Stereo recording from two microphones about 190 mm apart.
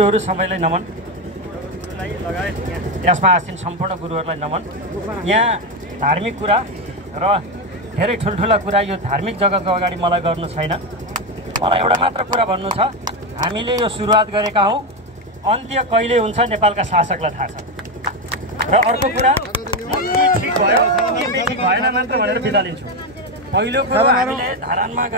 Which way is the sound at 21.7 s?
60° right (ahead or behind).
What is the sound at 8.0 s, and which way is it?
Speech, 35° right (ahead or behind).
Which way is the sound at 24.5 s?
45° right (ahead or behind).